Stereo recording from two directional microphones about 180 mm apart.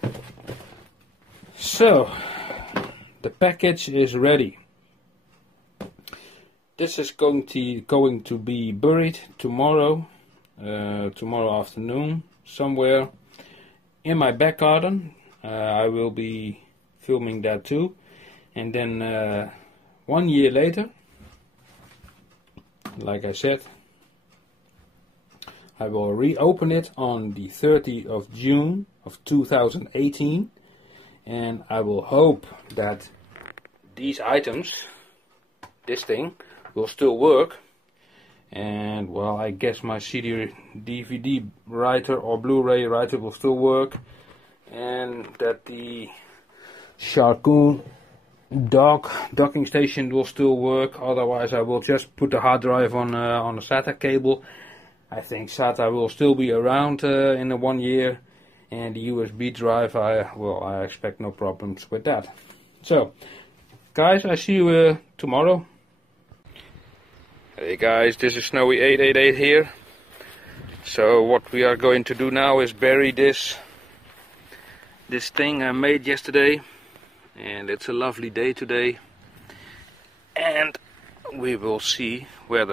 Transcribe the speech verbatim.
So, the package is ready. This is going to going to be buried tomorrow, uh, tomorrow afternoon, somewhere in my back garden. Uh, I will be filming that too, and then uh, one year later, like I said, I will reopen it on the thirtieth of June of two thousand eighteen, and I will hope that these items, this thing, will still work. And well, I guess my C D, D V D writer or Blu-ray writer will still work, and that the Sharkoon dock docking station will still work. Otherwise, I will just put the hard drive on uh, on a SATA cable. I think SATA will still be around uh, in the one year, and the U S B drive, I well, I expect no problems with that. So, guys, I see you uh, tomorrow. Hey guys, this is Snowy eight eight eight here. So what we are going to do now is bury this this thing I made yesterday, and it's a lovely day today, and we will see whether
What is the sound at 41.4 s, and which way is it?
Speech, 5° left (ahead or behind).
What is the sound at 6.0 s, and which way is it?
Speech, 35° left (ahead or behind).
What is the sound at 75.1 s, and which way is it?
Speech, centre (ahead or behind).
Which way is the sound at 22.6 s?
35° left (ahead or behind).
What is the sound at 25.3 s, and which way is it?
Speech, 35° left (ahead or behind).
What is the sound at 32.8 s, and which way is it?
Speech, 20° left (ahead or behind).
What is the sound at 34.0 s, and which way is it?
Speech, centre (ahead or behind).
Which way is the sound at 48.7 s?
20° left (ahead or behind).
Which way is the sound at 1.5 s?
35° left (ahead or behind).